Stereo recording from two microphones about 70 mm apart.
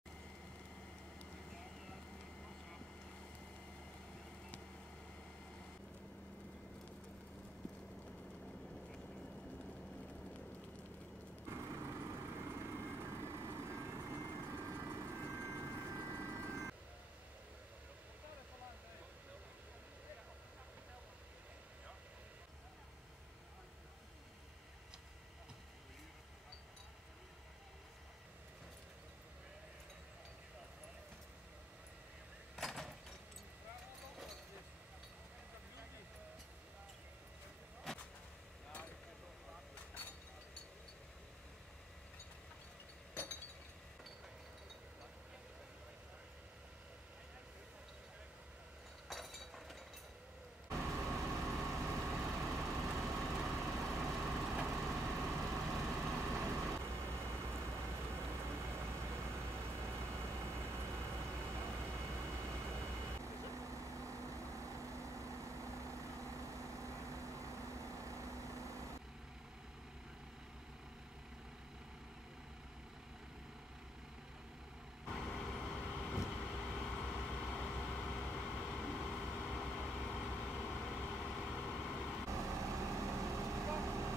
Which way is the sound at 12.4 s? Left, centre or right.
Right.